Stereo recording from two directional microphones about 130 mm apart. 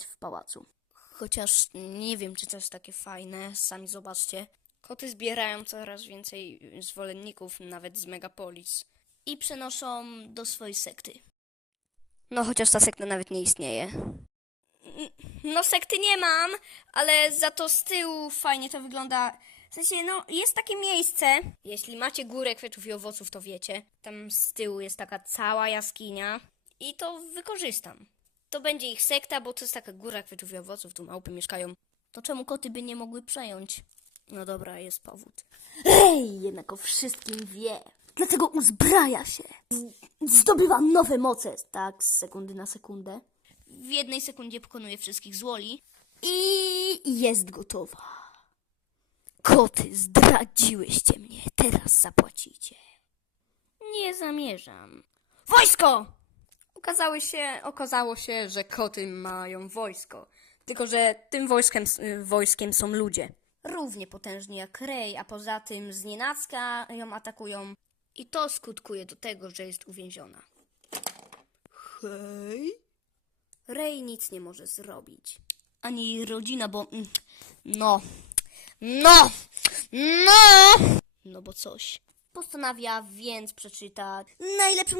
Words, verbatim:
w pałacu. Chociaż nie wiem, czy to jest takie fajne, sami zobaczcie. Koty zbierają coraz więcej zwolenników, nawet z Megapolis. I przenoszą do swojej sekty. No chociaż ta sekta nawet nie istnieje. No sekty nie mam, ale za to z tyłu fajnie to wygląda. W sensie, no jest takie miejsce. Jeśli macie górę kwiatów i owoców, to wiecie. Tam z tyłu jest taka cała jaskinia. I to wykorzystam. To będzie ich sekta, bo to jest taka góra kwiatów i owoców, tu małpy mieszkają. To czemu koty by nie mogły przejąć? No dobra, jest powód. Ej, jednak o wszystkim wie. Dlatego uzbraja się. Zdobywa nowe moce. Tak, z sekundy na sekundę. W jednej sekundzie pokonuje wszystkich złoli. I jest gotowa. Koty, zdradziłyście mnie. Teraz zapłacicie. Nie zamierzam. Wojsko! Okazało się, okazało się, że koty mają wojsko. Tylko że tym wojskiem, wojskiem są ludzie. Równie potężni jak Rey, a poza tym znienacka ją atakują. I to skutkuje do tego, że jest uwięziona. Hej? Rey nic nie może zrobić. Ani jej rodzina, bo... No... No! No! No bo coś. Postanawia więc przeczytać najlepszą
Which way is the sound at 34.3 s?
60° left (ahead or behind).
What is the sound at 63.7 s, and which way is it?
Speech, 20° left (ahead or behind).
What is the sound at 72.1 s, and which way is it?
Speech, 30° left (ahead or behind).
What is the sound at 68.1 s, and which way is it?
A woman's voice, centre (ahead or behind).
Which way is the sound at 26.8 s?
5° left (ahead or behind).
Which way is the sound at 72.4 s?
50° left (ahead or behind).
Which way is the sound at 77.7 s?
80° left.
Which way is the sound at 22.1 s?
5° left (ahead or behind).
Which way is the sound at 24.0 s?
Centre (ahead or behind).